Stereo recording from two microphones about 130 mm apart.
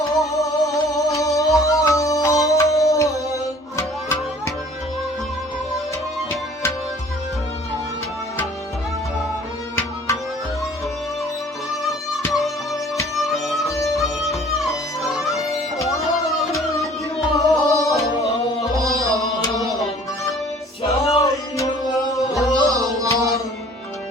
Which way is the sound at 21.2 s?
25° left (ahead or behind).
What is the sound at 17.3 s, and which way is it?
Music, 25° left (ahead or behind).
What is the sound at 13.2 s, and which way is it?
Music, centre (ahead or behind).